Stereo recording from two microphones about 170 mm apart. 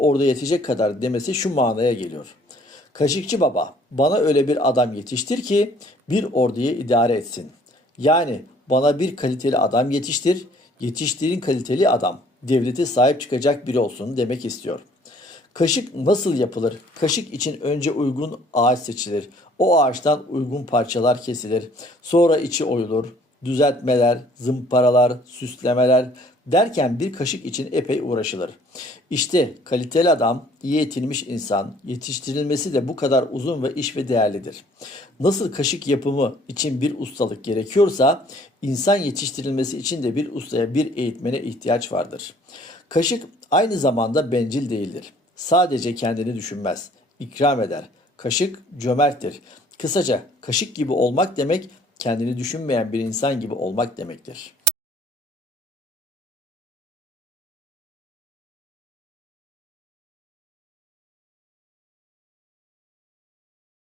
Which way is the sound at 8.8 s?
25° left (ahead or behind).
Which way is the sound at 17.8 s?
35° left (ahead or behind).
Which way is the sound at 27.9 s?
40° left (ahead or behind).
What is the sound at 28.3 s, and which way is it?
Speech, 25° left (ahead or behind).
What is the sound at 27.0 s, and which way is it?
Speech, 20° left (ahead or behind).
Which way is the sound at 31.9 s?
20° left (ahead or behind).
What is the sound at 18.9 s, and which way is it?
Speech, 25° left (ahead or behind).